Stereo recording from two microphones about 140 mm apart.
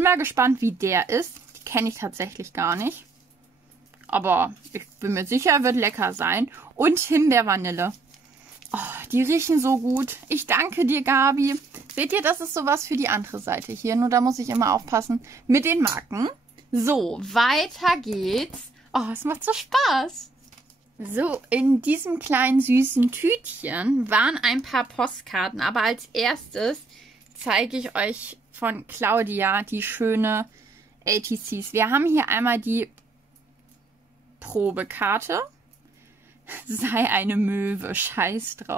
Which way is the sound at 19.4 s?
5° right (ahead or behind).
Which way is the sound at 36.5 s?
15° right (ahead or behind).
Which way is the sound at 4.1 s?
15° right (ahead or behind).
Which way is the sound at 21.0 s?
10° right (ahead or behind).